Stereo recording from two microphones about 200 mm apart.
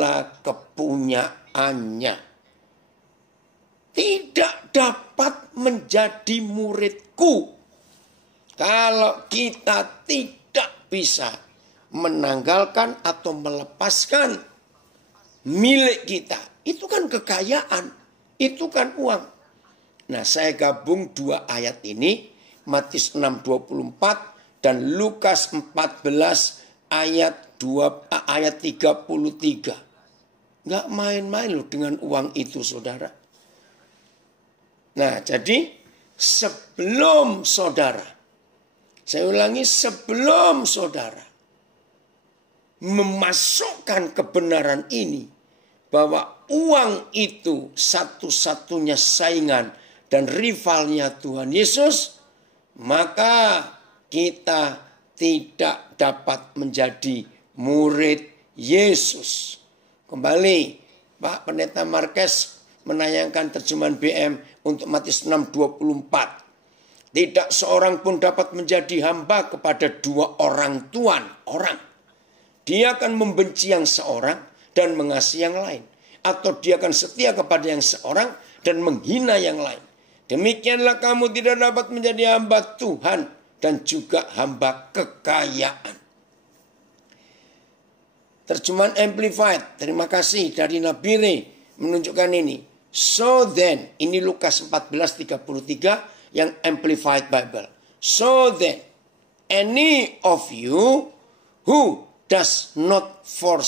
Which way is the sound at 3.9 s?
30° right (ahead or behind).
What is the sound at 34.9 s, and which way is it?
Speech, 35° right (ahead or behind).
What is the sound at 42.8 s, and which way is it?
A woman's voice, 35° right (ahead or behind).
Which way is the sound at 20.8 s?
35° right (ahead or behind).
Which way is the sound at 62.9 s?
35° right (ahead or behind).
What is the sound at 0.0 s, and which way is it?
Speech, 30° right (ahead or behind).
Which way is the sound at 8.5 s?
35° right (ahead or behind).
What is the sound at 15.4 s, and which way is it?
Speech, 30° right (ahead or behind).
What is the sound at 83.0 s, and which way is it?
A man's voice, 35° right (ahead or behind).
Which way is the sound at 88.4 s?
30° right (ahead or behind).